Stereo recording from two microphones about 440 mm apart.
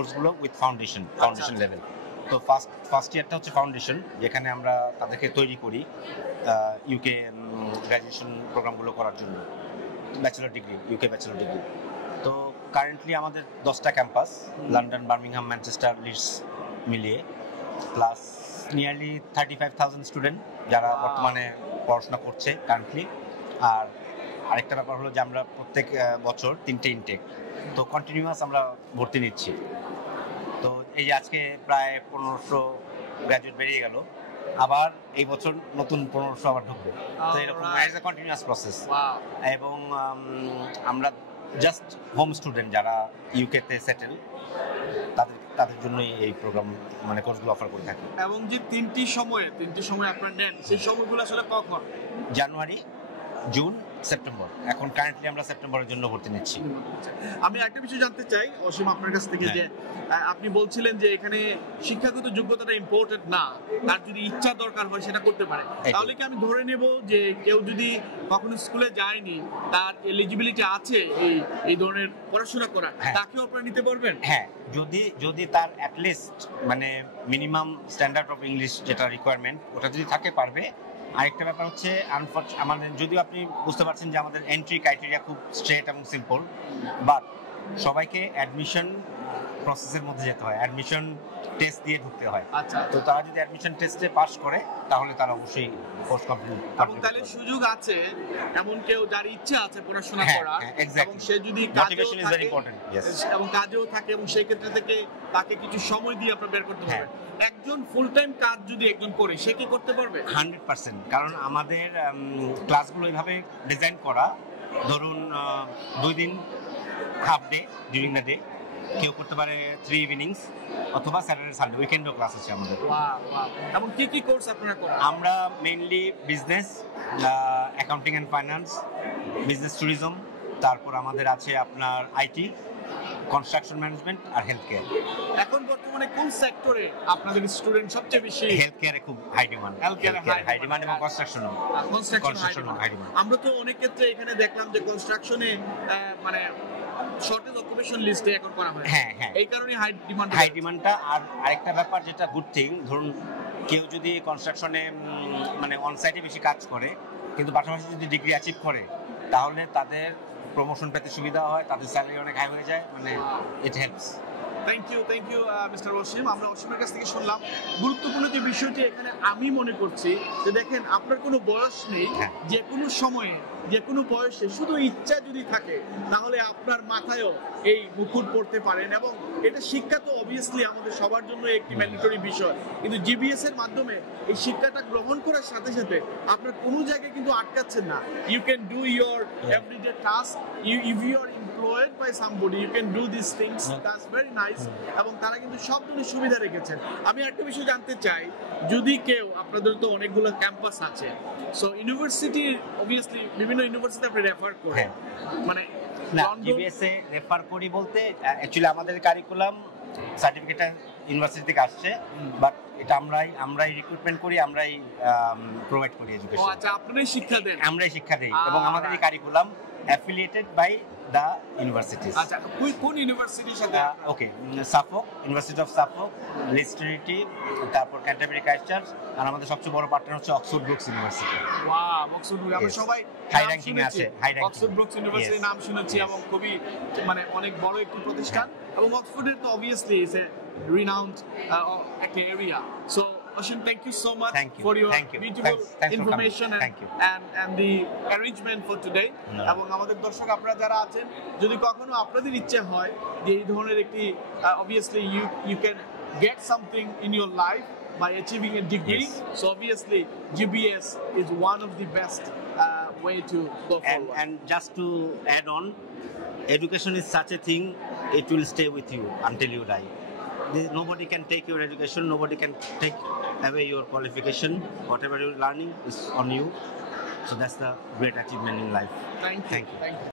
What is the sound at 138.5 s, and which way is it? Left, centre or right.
Speech, left.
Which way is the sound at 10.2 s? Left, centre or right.
Left.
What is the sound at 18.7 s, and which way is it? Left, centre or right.
A man's voice, left.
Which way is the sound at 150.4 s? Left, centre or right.
Left.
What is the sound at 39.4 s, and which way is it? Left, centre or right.
A man's voice, left.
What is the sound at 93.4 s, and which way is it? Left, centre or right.
A man's voice, left.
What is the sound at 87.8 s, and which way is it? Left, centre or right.
A man's voice, left.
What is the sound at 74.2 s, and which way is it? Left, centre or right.
A man's voice, left.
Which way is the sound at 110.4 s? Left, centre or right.
Left.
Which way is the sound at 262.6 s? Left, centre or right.
Right.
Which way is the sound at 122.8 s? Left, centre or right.
Right.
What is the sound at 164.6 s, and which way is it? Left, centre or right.
A man's voice, right.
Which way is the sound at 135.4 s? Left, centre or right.
Right.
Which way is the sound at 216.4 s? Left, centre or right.
Right.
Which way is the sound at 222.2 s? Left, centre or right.
Right.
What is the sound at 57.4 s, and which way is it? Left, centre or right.
Speech, right.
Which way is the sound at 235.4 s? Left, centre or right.
Right.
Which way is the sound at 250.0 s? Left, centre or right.
Right.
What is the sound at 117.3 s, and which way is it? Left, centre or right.
Speech, left.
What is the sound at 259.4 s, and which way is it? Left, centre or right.
A man's voice, right.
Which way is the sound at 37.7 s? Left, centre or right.
Left.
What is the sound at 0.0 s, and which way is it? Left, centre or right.
A man's voice, left.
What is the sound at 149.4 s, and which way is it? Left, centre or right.
Speech, right.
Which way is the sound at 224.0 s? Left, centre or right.
Left.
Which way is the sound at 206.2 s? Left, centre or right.
Left.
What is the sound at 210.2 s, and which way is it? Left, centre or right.
A man's voice, left.